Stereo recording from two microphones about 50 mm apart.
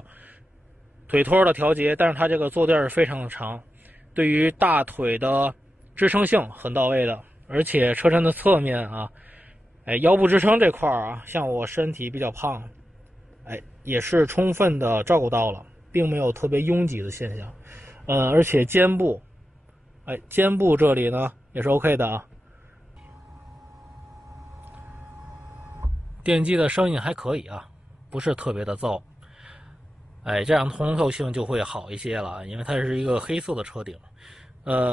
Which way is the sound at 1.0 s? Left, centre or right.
Right.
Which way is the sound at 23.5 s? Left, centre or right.
Centre.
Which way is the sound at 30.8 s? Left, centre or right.
Right.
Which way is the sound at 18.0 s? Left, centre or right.
Right.